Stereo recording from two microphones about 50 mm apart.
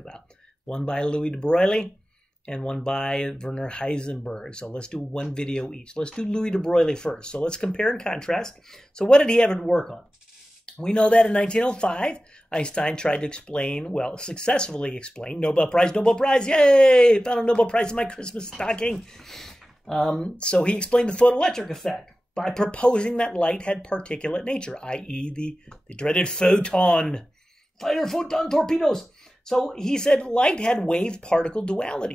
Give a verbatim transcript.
about. One by Louis de Broglie and one by Werner Heisenberg. So let's do one video each. Let's do Louis de Broglie first. So let's compare and contrast. So what did he have to work on? We know that in nineteen oh five, Einstein tried to explain, well, successfully explain, Nobel Prize, Nobel Prize, yay! Found a Nobel Prize in my Christmas stocking. Um, so he explained the photoelectric effect by proposing that light had particulate nature, that is the, the dreaded photon. Fire photon torpedoes. So he said light had wave-particle duality.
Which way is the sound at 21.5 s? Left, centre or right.
Centre.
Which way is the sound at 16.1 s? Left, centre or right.
Centre.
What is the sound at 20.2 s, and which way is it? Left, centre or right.
Speech, centre.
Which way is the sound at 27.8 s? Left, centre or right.
Centre.